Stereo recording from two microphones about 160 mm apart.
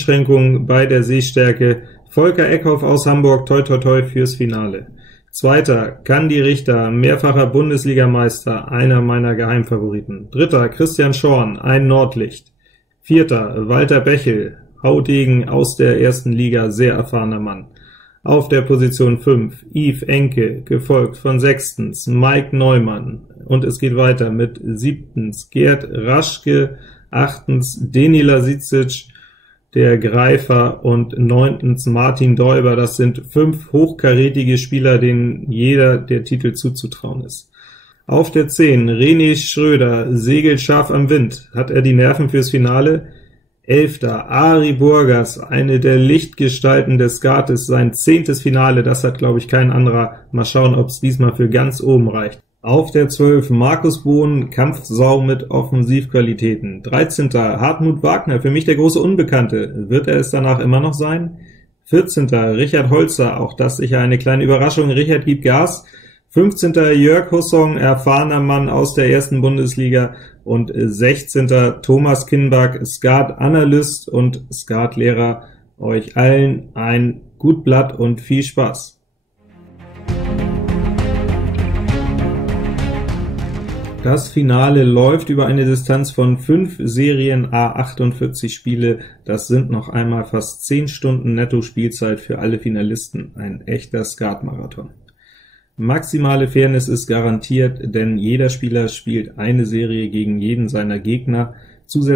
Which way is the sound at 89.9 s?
40° left (ahead or behind).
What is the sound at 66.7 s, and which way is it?
Speech, 45° left (ahead or behind).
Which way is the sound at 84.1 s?
40° left (ahead or behind).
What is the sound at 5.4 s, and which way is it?
Speech, 45° left (ahead or behind).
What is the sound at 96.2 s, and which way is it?
Speech, 40° left (ahead or behind).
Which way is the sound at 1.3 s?
45° left (ahead or behind).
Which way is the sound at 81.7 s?
Centre (ahead or behind).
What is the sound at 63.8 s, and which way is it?
Speech, 45° left (ahead or behind).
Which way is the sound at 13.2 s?
45° left (ahead or behind).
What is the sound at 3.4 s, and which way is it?
Speech, 55° left (ahead or behind).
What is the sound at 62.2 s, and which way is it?
Speech, 45° left (ahead or behind).